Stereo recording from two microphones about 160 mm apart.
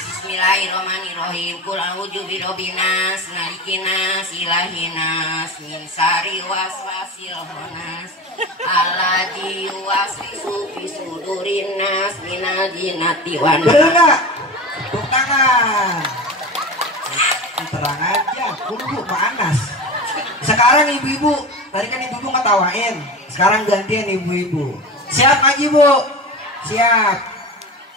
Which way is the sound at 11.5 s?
40° left (ahead or behind).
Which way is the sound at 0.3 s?
40° left (ahead or behind).